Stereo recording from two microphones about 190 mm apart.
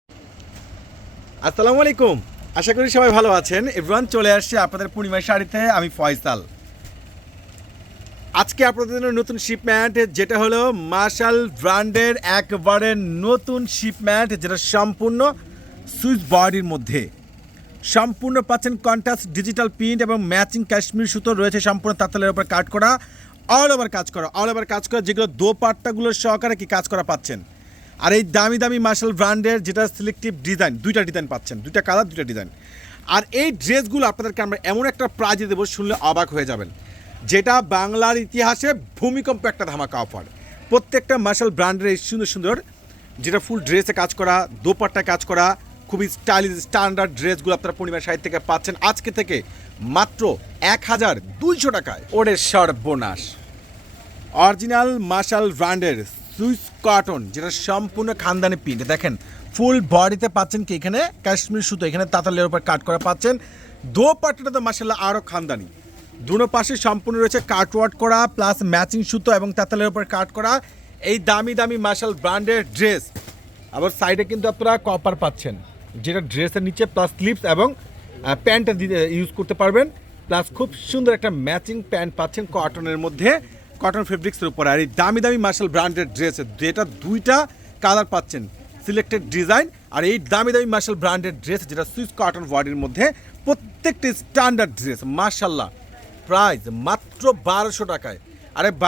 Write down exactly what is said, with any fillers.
আসসালামু আলাইকুম, আশা করি সবাই ভালো আছেন। এভরিওয়ান, চলে আসছে আপনাদের পূর্ণিমার শাড়িতে। আমি ফয়সাল। আজকে আপনাদের জন্য নতুন শিপমেন্ট, যেটা হলো মার্শাল ব্র্যান্ডের একবারে নতুন শিপমেন্ট, যেটা সম্পূর্ণ সুইস বডির মধ্যে। সম্পূর্ণ পাচ্ছেন কন্ট্রাস্ট ডিজিটাল প্রিন্ট এবং ম্যাচিং কাশ্মীর সুতো রয়েছে, সম্পূর্ণ তাঁতলের উপর কাট করা, অল ওভার কাজ করা, অল ওভার কাজ করা, যেগুলো দোপাট্টাগুলোর সহকারে কি কাজ করা পাচ্ছেন। আর এই দামি দামি মার্শাল ব্র্যান্ডের যেটা সিলেক্টিভ ডিজাইন, দুইটা ডিজাইন পাচ্ছেন, দুইটা কালার, দুইটা ডিজাইন। আর এই ড্রেসগুলো আপনাদেরকে আমরা এমন একটা প্রাইজে দেবো, শুনলে অবাক হয়ে যাবেন, যেটা বাংলার ইতিহাসে ভূমিকম্প একটা ধামাকা অফার। প্রত্যেকটা মার্শাল ব্র্যান্ডের এই সুন্দর সুন্দর যেটা ফুল ড্রেসে কাজ করা, দোপাট্টা কাজ করা, খুবই স্টাইলিশ স্ট্যান্ডার্ড ড্রেসগুলো আপনারা পূর্ণিমার শাড়ি থেকে পাচ্ছেন আজকে থেকে মাত্র এক হাজার দুইশো টাকায়। ওরে সর্বনাশ! অরিজিনাল মার্শাল ব্র্যান্ডের সুইস কটন, যেটা সম্পূর্ণ খানদানি প্রিন্ট। দেখেন ফুল বডিতে পাচ্ছেন কি এখানে কাশ্মীর সুতো, এখানে তাঁতালের উপর কাট করা পাচ্ছেন। দোপাট্টাটা তো মার্শাল্লাহ আরও খানদানি, দুনো পাশে সম্পূর্ণ রয়েছে কাটওয়ার্ক করা প্লাস ম্যাচিং সুতো এবং তাঁতালের উপর কাট করা। এই দামি দামি মার্শাল ব্র্যান্ডের ড্রেস। আবার সাইডে কিন্তু আপনারা কপার পাচ্ছেন, যেটা ড্রেসের নিচে প্লাস স্লিভস এবং প্যান্টটা দিতে ইউজ করতে পারবেন। প্লাস খুব সুন্দর একটা ম্যাচিং প্যান্ট পাচ্ছেন কটনের মধ্যে, কটন ফেব্রিক্সের উপর। আর এই দামি দামি মার্শাল ব্র্যান্ডের ড্রেসের যেটা দুইটা কালার পাচ্ছেন, সিলেক্টেড ডিজাইন। আর এই দামি দামি মার্শাল ব্র্যান্ডের ড্রেস যেটা সুইস কটন বডির মধ্যে, প্রত্যেকটি স্ট্যান্ডার্ড ড্রেস মার্শাল্লাহ। প্রাইস মাত্র বারোশো টাকায়। আরে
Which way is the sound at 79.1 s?
5° right (ahead or behind).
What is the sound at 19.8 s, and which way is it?
A man's voice, 5° left (ahead or behind).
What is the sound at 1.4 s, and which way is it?
Speech, 25° right (ahead or behind).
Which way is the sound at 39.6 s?
Centre (ahead or behind).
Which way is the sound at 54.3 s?
5° left (ahead or behind).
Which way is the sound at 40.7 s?
10° left (ahead or behind).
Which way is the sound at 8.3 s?
Centre (ahead or behind).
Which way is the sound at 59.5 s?
5° left (ahead or behind).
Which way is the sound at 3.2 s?
Centre (ahead or behind).